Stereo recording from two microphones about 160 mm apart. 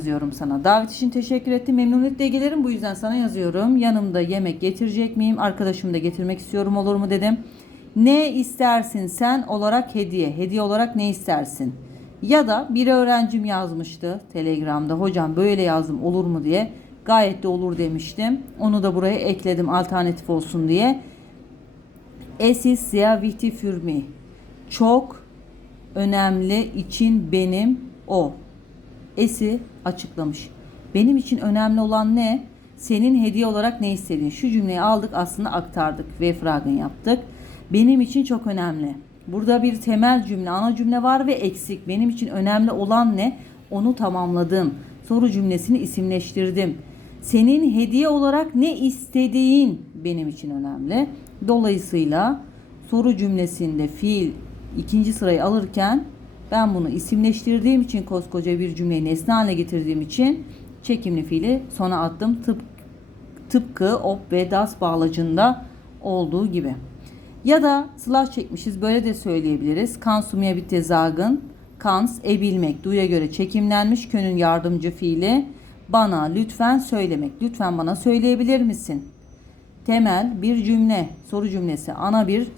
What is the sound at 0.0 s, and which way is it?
Speech, 15° left (ahead or behind).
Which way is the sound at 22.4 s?
15° left (ahead or behind).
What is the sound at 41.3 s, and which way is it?
A woman's voice, 10° left (ahead or behind).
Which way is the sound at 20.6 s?
20° left (ahead or behind).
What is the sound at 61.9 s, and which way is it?
A woman's voice, 15° left (ahead or behind).